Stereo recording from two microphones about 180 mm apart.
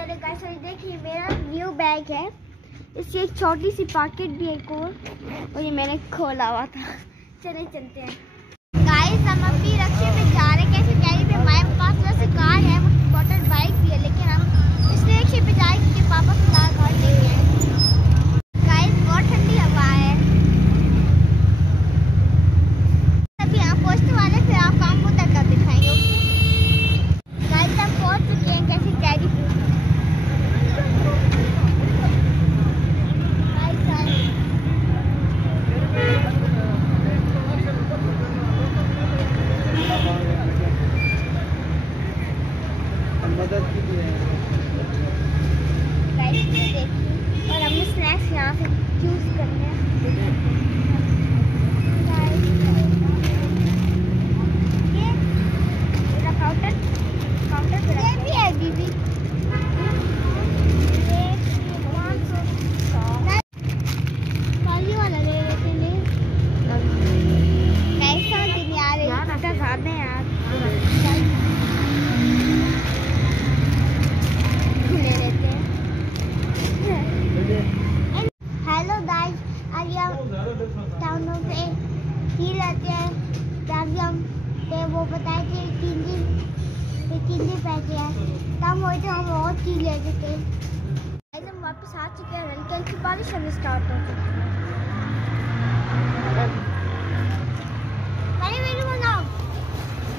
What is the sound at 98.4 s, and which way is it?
Cat, centre (ahead or behind).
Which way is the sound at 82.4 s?
10° left (ahead or behind).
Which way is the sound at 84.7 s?
10° left (ahead or behind).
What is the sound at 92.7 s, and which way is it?
Speech, 15° left (ahead or behind).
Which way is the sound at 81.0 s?
10° left (ahead or behind).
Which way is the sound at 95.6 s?
5° right (ahead or behind).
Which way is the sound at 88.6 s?
10° left (ahead or behind).